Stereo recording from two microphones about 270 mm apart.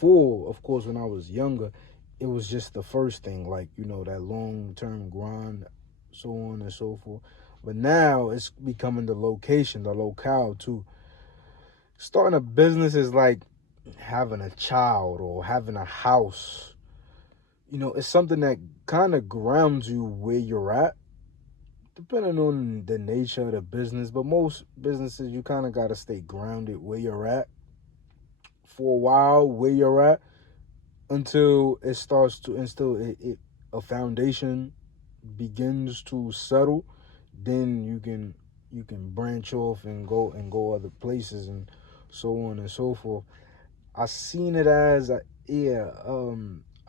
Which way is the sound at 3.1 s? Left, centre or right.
Centre.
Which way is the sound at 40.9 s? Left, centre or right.
Centre.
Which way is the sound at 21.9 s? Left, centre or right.
Centre.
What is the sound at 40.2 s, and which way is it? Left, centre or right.
Speech, right.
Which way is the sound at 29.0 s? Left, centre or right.
Centre.